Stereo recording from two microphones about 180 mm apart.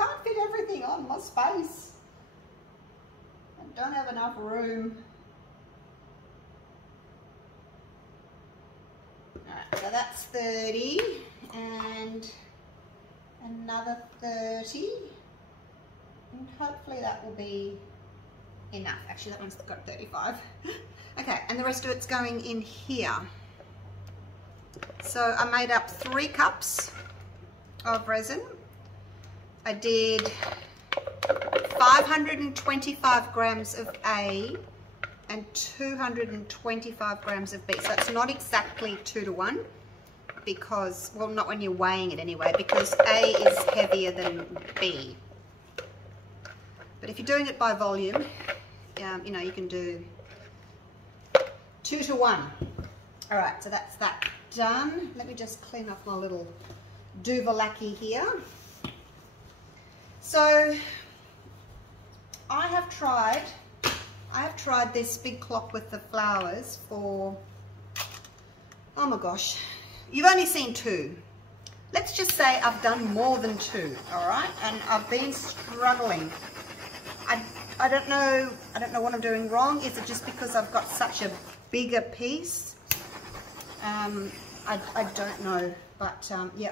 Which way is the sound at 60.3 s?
35° left (ahead or behind).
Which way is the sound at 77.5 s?
10° right (ahead or behind).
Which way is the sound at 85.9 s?
30° left (ahead or behind).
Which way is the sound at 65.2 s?
15° left (ahead or behind).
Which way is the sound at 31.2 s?
15° right (ahead or behind).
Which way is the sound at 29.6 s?
Centre (ahead or behind).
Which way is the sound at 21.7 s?
15° left (ahead or behind).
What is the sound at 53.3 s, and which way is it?
A woman's voice, 45° left (ahead or behind).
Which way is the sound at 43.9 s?
Centre (ahead or behind).